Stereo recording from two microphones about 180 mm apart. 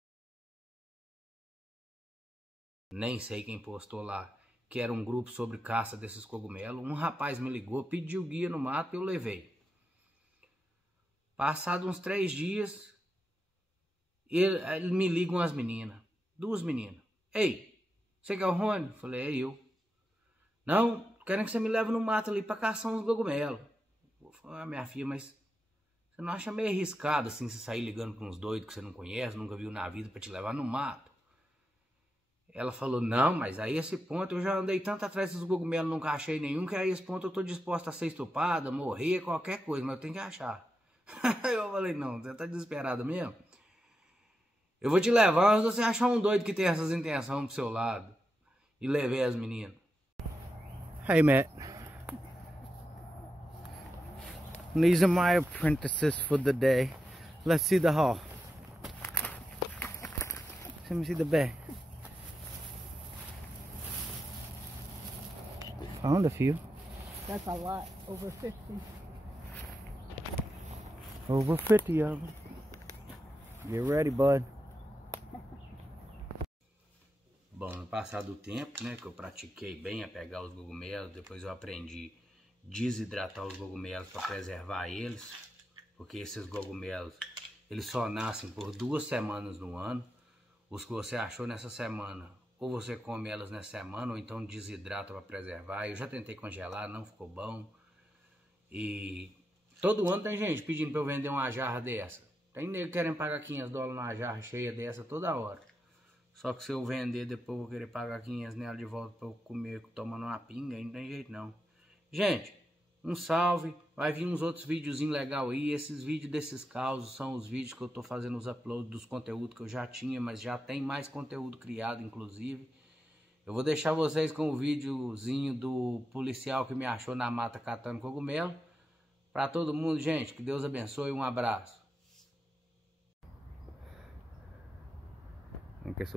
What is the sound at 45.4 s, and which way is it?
A man's voice, 5° right (ahead or behind).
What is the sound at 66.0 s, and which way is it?
Speech, 20° right (ahead or behind).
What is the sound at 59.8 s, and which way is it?
Run, 15° left (ahead or behind).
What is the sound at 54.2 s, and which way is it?
A man's voice, centre (ahead or behind).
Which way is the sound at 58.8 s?
5° left (ahead or behind).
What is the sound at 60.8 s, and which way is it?
A man's voice, centre (ahead or behind).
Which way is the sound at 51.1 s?
10° right (ahead or behind).